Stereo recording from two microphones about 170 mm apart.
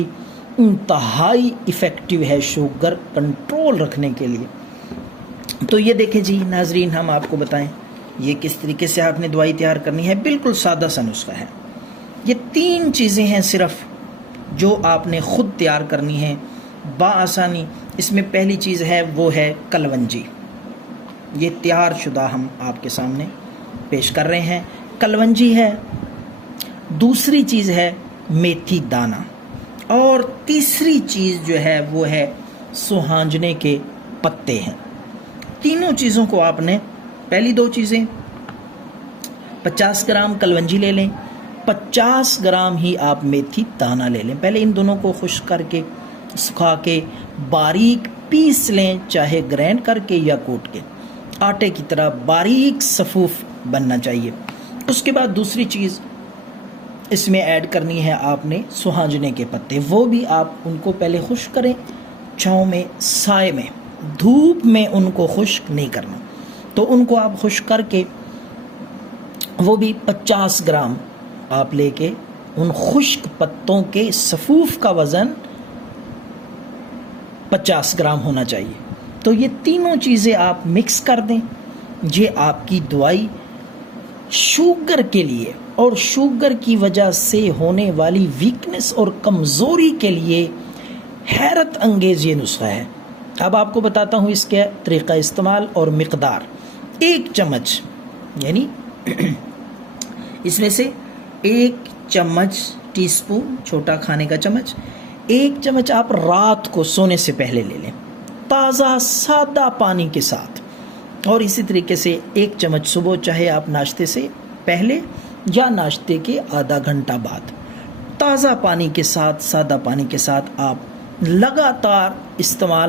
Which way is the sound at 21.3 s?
55° right (ahead or behind).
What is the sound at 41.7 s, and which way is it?
Speech, 45° right (ahead or behind).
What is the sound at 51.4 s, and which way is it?
Speech, 45° right (ahead or behind).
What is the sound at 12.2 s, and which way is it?
Speech, 55° right (ahead or behind).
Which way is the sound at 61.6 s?
45° right (ahead or behind).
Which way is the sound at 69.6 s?
40° right (ahead or behind).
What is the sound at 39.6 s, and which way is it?
A woman's voice, 55° right (ahead or behind).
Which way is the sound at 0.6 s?
35° right (ahead or behind).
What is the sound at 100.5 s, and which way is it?
Speech, 60° right (ahead or behind).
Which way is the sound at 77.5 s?
40° right (ahead or behind).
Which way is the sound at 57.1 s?
45° right (ahead or behind).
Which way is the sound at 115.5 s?
35° right (ahead or behind).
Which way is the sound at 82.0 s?
45° right (ahead or behind).